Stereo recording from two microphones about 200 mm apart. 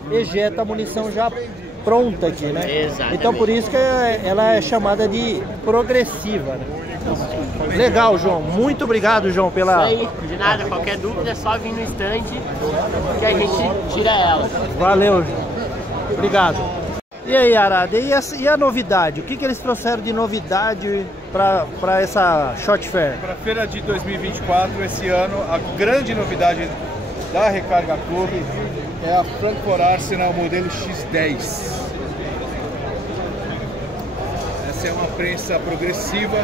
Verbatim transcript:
Ejeta a munição já pronta aqui, né? Exatamente. Então por isso que ela é chamada de progressiva, né? Legal, João. Muito obrigado, João, pela... Isso aí, de nada. Qualquer dúvida é só vir no stand que a gente tira ela. Valeu, João. Obrigado. E aí, Arada, e, essa, e a novidade? O que, que eles trouxeram de novidade para essa Shot Fair? Para a feira de dois mil e vinte e quatro, esse ano, a grande novidade da Recarga Clube é a Frankford Arsenal modelo X dez. Essa é uma prensa progressiva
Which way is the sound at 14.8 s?
10° left (ahead or behind).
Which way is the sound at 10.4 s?
5° left (ahead or behind).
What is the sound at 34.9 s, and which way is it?
Speech, 50° right (ahead or behind).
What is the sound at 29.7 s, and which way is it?
Speech, 40° right (ahead or behind).